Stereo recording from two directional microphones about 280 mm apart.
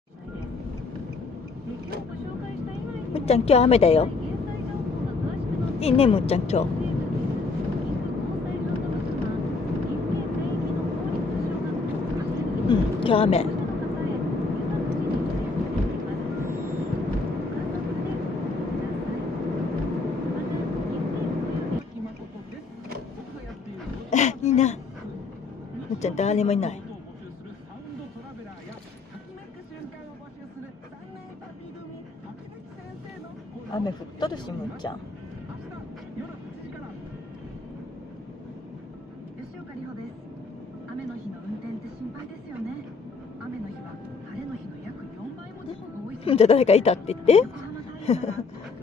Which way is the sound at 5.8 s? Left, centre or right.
Left.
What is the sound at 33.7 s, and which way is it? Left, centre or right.
A man's voice, centre.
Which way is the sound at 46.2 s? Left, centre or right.
Left.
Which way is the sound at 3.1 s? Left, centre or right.
Left.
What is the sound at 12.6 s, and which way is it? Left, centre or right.
Speech, centre.